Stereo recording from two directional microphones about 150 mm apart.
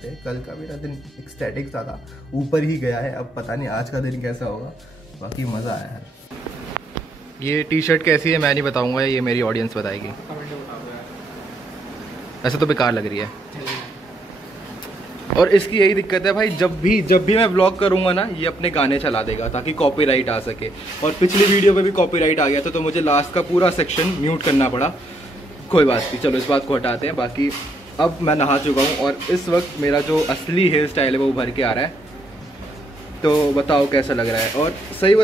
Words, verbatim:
कल का मेरा दिन एक्सटैटिक सा था, ऊपर ही गया है, अब पता नहीं आज का दिन कैसा होगा, बाकी मज़ा आया है। ये टी शर्ट कैसी है मैं नहीं बताऊंगा, ये मेरी ऑडियंस बताएगी। ऐसे तो बेकार लग रही है, और इसकी यही दिक्कत है भाई, जब भी जब भी मैं व्लॉग करूंगा ना ये अपने गाने चला देगा ताकि कॉपीराइट आ सके, और पिछली वीडियो पे भी कॉपीराइट आ गया था तो मुझे लास्ट का पूरा सेक्शन म्यूट करना पड़ा। कोई बात नहीं, चलो इस बात को हटाते हैं। बाकी अब मैं नहा चुका हूँ और इस वक्त मेरा जो असली हेयर स्टाइल है वो उभर के आ रहा है, तो बताओ कैसा लग रहा है। और सही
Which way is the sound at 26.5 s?
40° left (ahead or behind).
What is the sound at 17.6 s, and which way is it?
A man's voice, 35° left (ahead or behind).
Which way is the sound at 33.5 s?
30° left (ahead or behind).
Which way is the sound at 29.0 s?
20° left (ahead or behind).